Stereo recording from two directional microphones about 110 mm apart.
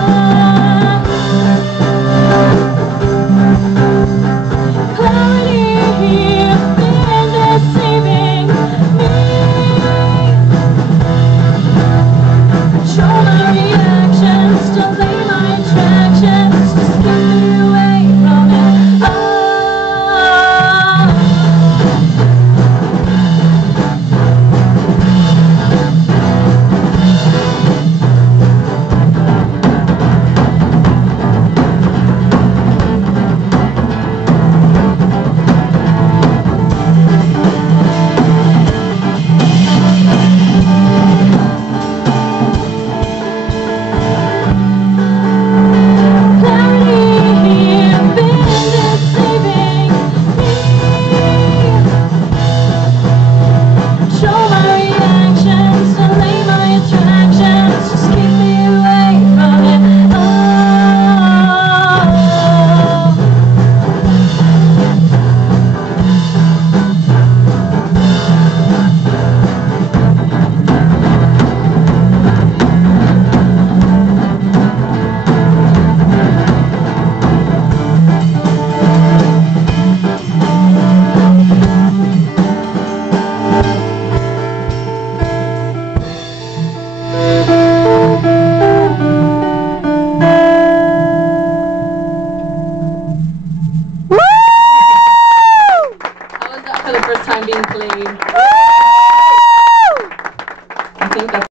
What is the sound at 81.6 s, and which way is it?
Music, centre (ahead or behind).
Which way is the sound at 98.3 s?
30° right (ahead or behind).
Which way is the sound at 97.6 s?
5° right (ahead or behind).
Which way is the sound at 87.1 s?
Centre (ahead or behind).